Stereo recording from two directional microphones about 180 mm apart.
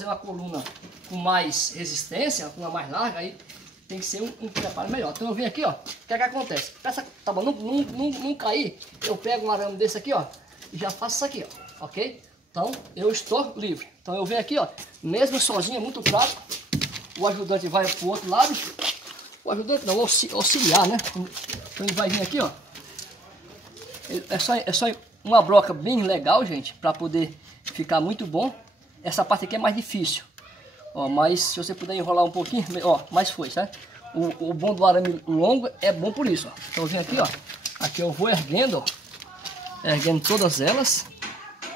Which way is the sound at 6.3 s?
15° right (ahead or behind).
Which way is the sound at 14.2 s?
Centre (ahead or behind).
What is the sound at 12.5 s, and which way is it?
Speech, 10° right (ahead or behind).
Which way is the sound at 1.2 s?
5° right (ahead or behind).